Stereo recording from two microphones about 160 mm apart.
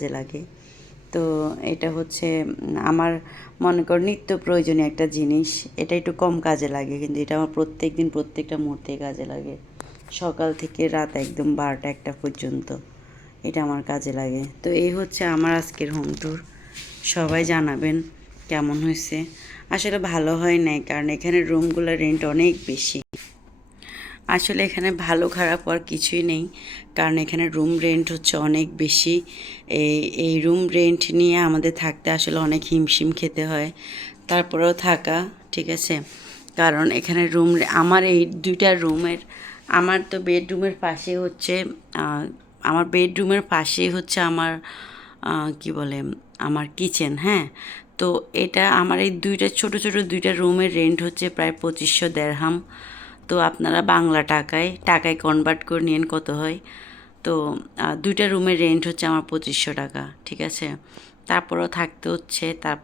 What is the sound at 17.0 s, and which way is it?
Speech, 10° right (ahead or behind).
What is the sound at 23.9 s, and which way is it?
Speech, 15° right (ahead or behind).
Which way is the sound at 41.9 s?
10° left (ahead or behind).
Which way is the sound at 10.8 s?
10° left (ahead or behind).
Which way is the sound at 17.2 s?
5° left (ahead or behind).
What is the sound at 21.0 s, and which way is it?
Speech, centre (ahead or behind).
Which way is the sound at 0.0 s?
10° left (ahead or behind).